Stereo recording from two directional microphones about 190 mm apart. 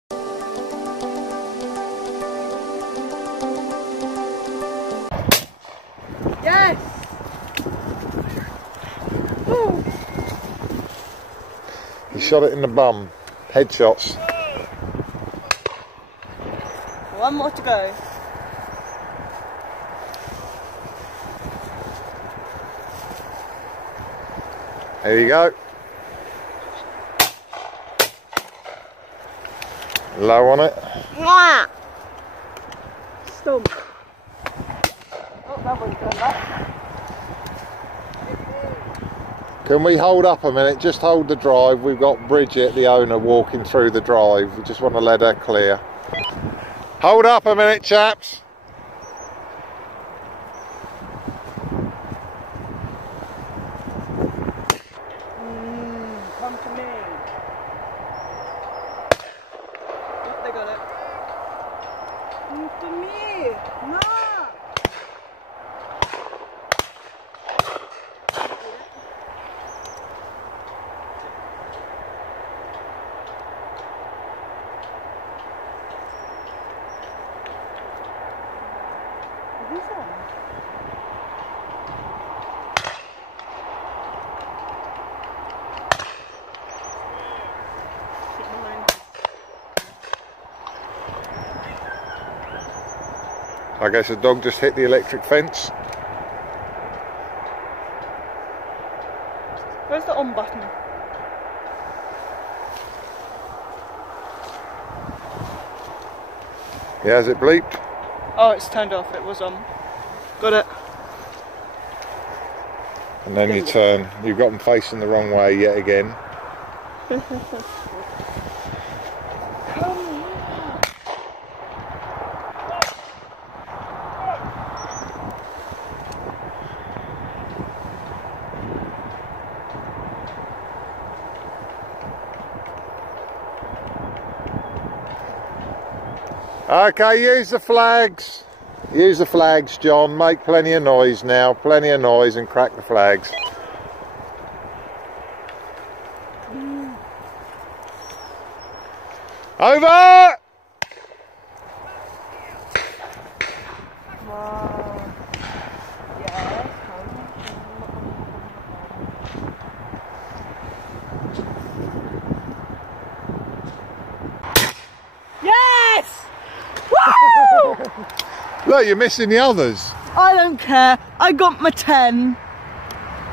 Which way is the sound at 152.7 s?
60° left (ahead or behind).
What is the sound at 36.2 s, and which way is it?
Speech, 10° right (ahead or behind).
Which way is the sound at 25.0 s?
15° right (ahead or behind).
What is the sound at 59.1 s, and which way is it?
Fireworks, centre (ahead or behind).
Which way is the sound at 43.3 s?
25° right (ahead or behind).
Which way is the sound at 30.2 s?
10° right (ahead or behind).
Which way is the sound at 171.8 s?
20° right (ahead or behind).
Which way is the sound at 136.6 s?
10° right (ahead or behind).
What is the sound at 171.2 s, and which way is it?
Speech, 10° right (ahead or behind).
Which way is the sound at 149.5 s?
Centre (ahead or behind).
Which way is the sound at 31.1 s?
5° right (ahead or behind).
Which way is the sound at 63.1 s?
60° left (ahead or behind).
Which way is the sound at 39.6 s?
30° right (ahead or behind).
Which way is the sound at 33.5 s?
15° right (ahead or behind).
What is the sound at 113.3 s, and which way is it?
Speech, 35° right (ahead or behind).